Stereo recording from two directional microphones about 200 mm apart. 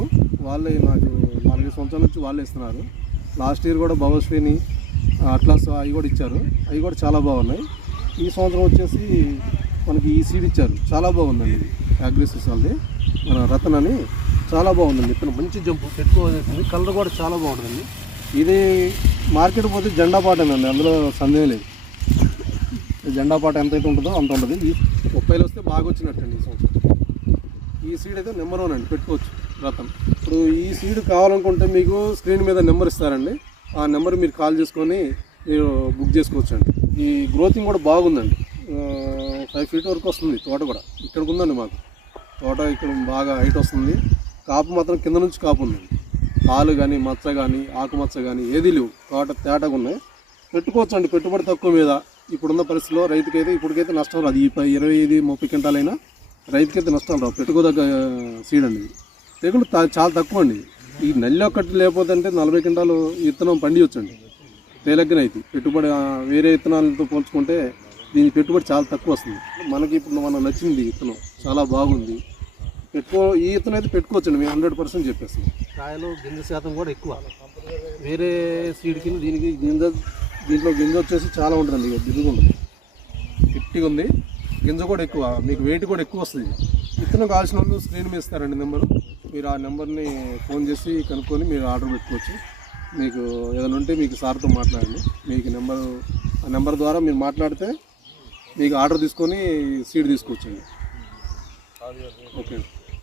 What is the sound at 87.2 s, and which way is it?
Speech, 20° right (ahead or behind).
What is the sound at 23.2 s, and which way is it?
A man's voice, 25° right (ahead or behind).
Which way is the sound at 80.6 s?
20° right (ahead or behind).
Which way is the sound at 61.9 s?
10° right (ahead or behind).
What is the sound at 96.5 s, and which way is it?
Speech, 15° right (ahead or behind).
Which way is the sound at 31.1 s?
20° right (ahead or behind).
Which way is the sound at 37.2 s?
25° right (ahead or behind).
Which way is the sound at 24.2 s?
10° right (ahead or behind).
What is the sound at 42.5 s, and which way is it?
Speech, 20° right (ahead or behind).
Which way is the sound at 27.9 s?
20° right (ahead or behind).